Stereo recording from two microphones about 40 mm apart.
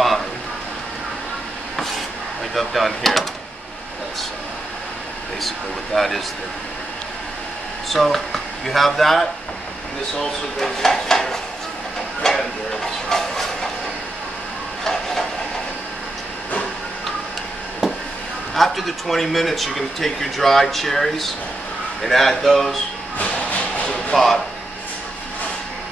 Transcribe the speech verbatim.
fine. I go down here. That's uh, basically what that is there. So you have that, and this also goes into your cranberries. After the twenty minutes, you're going to take your dried cherries and add those to the pot.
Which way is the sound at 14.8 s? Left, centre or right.
Centre.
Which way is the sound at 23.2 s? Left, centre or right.
Left.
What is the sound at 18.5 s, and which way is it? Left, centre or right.
Speech, centre.